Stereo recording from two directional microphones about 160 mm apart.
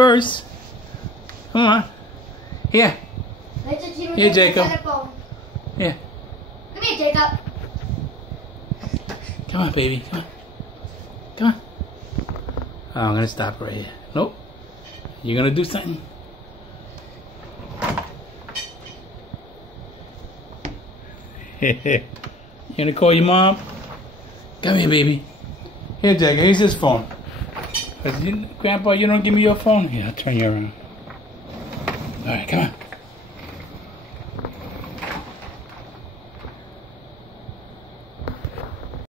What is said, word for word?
First. Come on. Here. Here, Jacob. Here. Come here, Jacob. Come on, baby. Come on. Come on. Oh, I'm going to stop right here. Nope. You're going to do something. You going to call your mom? Come here, baby. Here, Jacob. Here's his phone. You, Grandpa, you don't give me your phone? Here, I'll turn you around. Alright, come on.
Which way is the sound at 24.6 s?
30° left (ahead or behind).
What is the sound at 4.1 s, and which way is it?
Speech, 25° left (ahead or behind).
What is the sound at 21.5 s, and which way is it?
Speech, 55° left (ahead or behind).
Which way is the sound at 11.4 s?
30° left (ahead or behind).